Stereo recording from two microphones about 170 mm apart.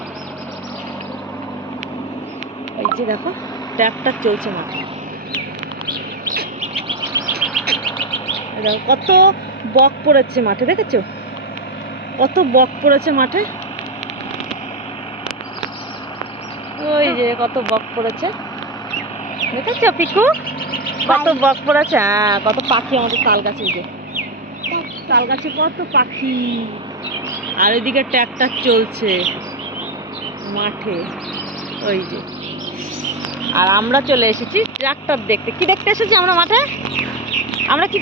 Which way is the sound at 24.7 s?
85° right.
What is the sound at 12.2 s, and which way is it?
Speech, 65° right (ahead or behind).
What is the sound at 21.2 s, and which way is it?
Speech, 5° right (ahead or behind).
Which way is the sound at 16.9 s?
20° right (ahead or behind).